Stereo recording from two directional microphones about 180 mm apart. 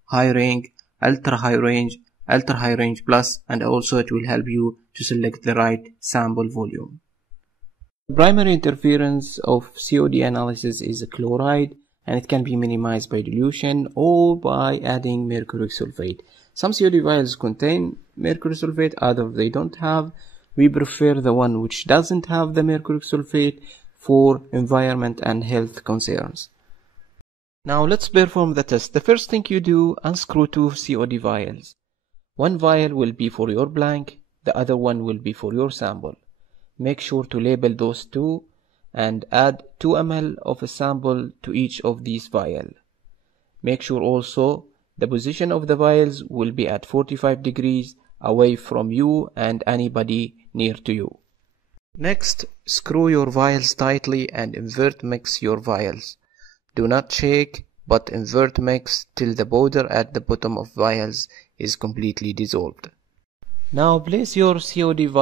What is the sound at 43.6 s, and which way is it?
Speech, 40° right (ahead or behind).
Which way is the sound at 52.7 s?
15° right (ahead or behind).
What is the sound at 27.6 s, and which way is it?
Speech, 15° right (ahead or behind).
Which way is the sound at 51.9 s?
5° left (ahead or behind).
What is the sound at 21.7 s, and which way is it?
Speech, 10° right (ahead or behind).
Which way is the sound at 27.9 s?
25° right (ahead or behind).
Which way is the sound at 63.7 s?
40° right (ahead or behind).